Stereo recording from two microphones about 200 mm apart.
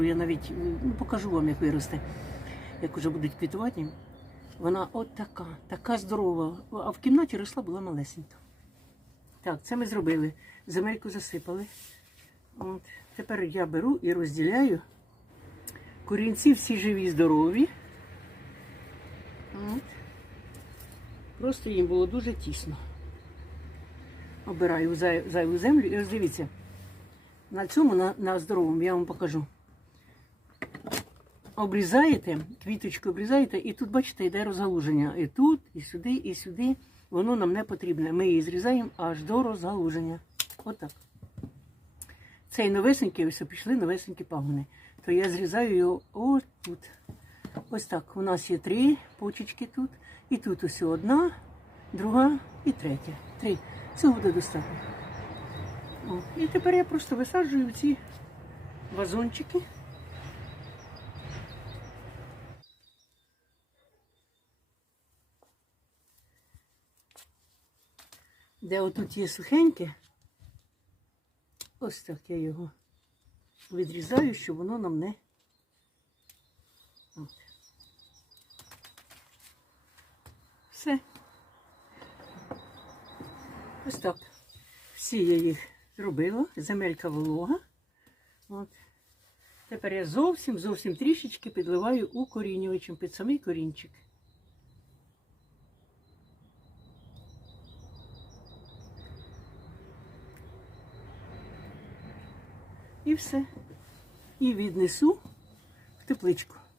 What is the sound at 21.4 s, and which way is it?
Speech, 25° left (ahead or behind).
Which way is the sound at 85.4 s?
15° left (ahead or behind).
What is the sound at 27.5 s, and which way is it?
Speech, 15° left (ahead or behind).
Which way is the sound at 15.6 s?
10° left (ahead or behind).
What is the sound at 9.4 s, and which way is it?
Speech, 10° left (ahead or behind).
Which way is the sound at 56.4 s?
10° left (ahead or behind).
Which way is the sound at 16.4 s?
10° left (ahead or behind).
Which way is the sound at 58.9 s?
10° left (ahead or behind).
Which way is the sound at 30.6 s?
5° left (ahead or behind).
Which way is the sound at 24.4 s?
15° left (ahead or behind).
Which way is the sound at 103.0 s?
5° left (ahead or behind).